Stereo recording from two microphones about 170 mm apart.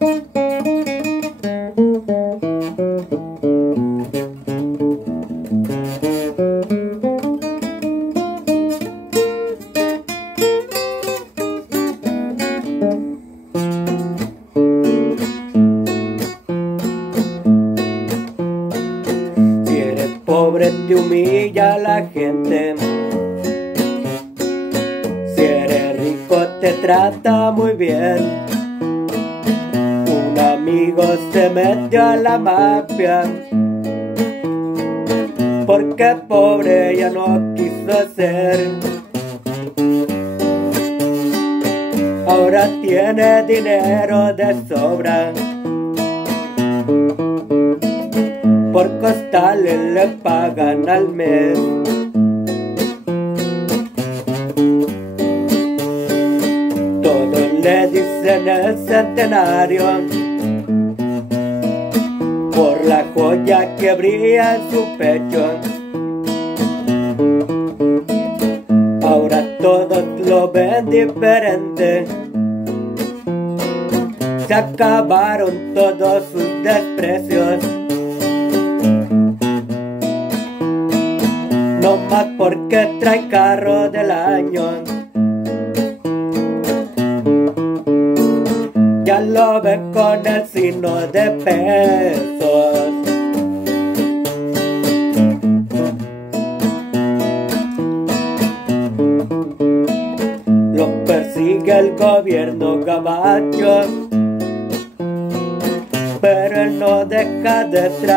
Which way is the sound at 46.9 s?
15° left (ahead or behind).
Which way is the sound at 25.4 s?
Centre (ahead or behind).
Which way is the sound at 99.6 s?
15° left (ahead or behind).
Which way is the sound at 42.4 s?
Centre (ahead or behind).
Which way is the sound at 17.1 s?
5° left (ahead or behind).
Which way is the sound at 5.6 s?
15° left (ahead or behind).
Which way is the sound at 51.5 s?
20° left (ahead or behind).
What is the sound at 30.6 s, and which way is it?
Music, centre (ahead or behind).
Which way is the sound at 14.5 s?
10° left (ahead or behind).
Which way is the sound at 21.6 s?
Centre (ahead or behind).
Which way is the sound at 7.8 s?
15° left (ahead or behind).